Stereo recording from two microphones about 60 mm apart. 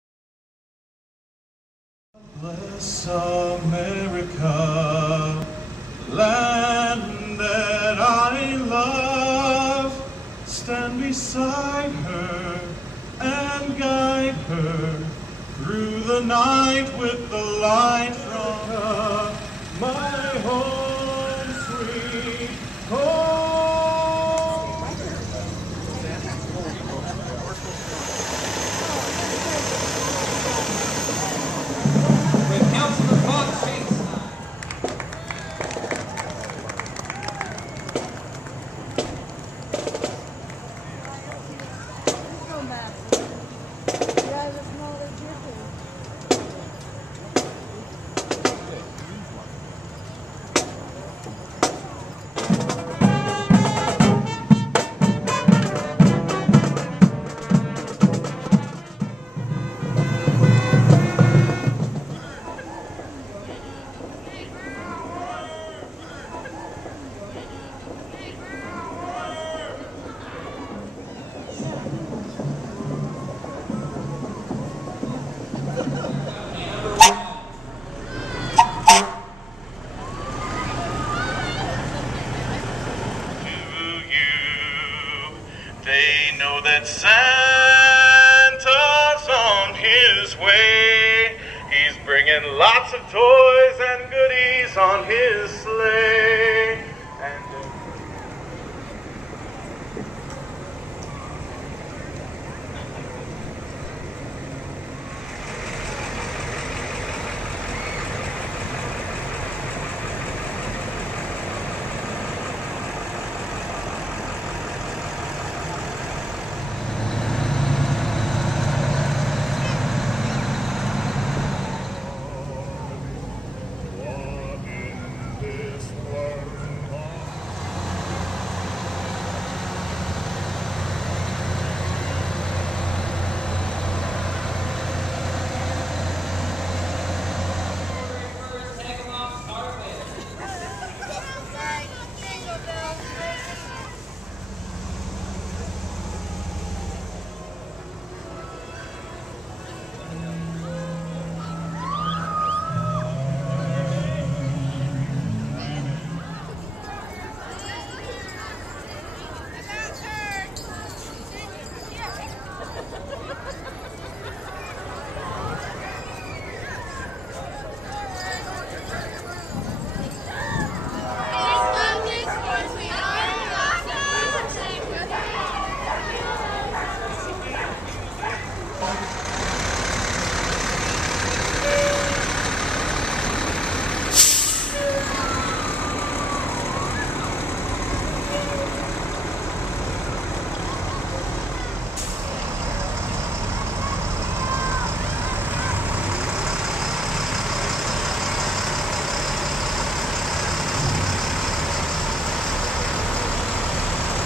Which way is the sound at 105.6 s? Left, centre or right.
Centre.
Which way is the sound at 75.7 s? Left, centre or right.
Right.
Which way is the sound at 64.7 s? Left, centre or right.
Centre.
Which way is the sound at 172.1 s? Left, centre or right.
Centre.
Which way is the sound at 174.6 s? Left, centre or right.
Centre.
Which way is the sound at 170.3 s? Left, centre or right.
Right.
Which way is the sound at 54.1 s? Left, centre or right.
Centre.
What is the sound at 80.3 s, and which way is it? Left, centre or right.
Emergency vehicle, centre.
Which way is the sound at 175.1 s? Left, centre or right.
Centre.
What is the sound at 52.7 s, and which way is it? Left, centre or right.
Music, right.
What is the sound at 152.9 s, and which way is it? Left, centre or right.
Vehicle, centre.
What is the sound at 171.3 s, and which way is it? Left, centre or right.
Music, centre.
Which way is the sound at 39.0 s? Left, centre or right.
Centre.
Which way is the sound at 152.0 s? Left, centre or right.
Left.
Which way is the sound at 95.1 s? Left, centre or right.
Centre.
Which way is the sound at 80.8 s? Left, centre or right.
Centre.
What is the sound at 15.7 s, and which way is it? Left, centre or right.
Male singing, centre.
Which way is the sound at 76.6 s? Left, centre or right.
Centre.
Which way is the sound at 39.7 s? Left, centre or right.
Centre.